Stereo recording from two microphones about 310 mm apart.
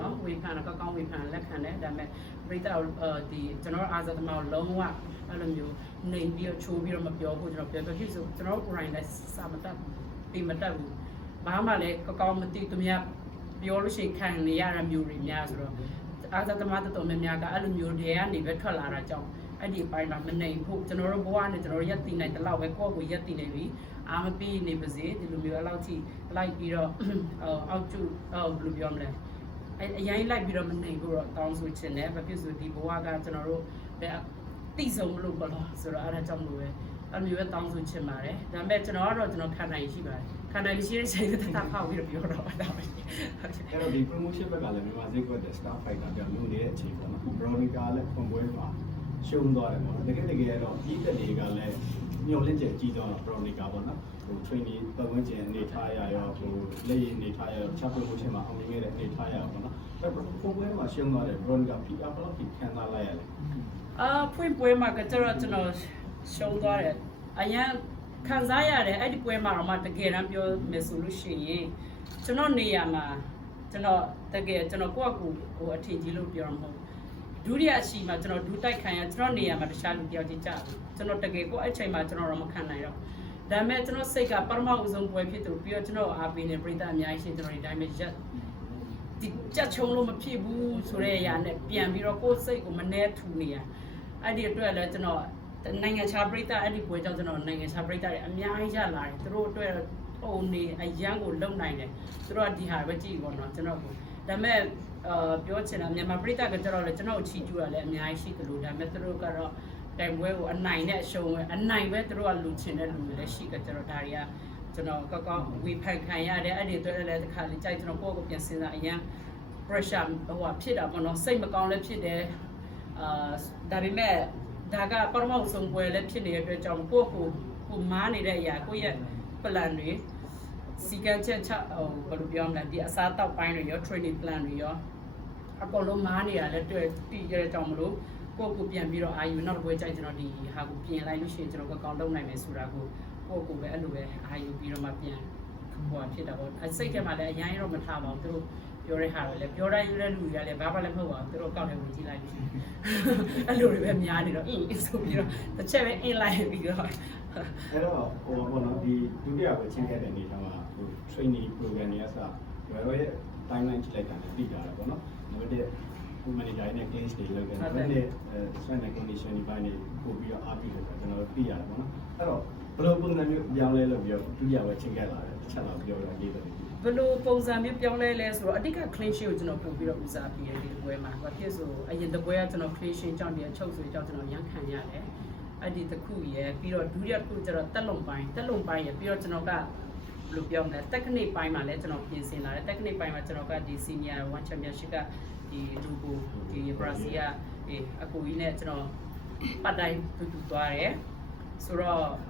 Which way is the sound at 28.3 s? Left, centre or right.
Centre.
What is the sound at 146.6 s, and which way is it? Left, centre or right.
A woman's voice, centre.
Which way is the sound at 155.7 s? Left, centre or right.
Centre.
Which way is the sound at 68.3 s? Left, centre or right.
Centre.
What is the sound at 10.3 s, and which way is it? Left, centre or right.
Speech, centre.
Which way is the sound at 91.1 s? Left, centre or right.
Centre.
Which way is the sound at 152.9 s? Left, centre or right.
Centre.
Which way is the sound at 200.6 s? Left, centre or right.
Centre.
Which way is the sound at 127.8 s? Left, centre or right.
Centre.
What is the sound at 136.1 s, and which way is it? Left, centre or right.
A woman's voice, centre.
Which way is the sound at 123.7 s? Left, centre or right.
Centre.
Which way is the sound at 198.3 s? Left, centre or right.
Centre.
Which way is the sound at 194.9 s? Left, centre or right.
Centre.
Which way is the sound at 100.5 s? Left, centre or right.
Centre.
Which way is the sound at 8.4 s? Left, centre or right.
Centre.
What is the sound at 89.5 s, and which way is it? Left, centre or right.
A woman's voice, centre.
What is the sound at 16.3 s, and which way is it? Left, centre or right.
Speech, centre.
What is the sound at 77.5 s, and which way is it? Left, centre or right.
A woman's voice, centre.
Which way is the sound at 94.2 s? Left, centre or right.
Centre.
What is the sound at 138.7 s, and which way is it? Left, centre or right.
A woman's voice, centre.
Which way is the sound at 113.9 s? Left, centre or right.
Centre.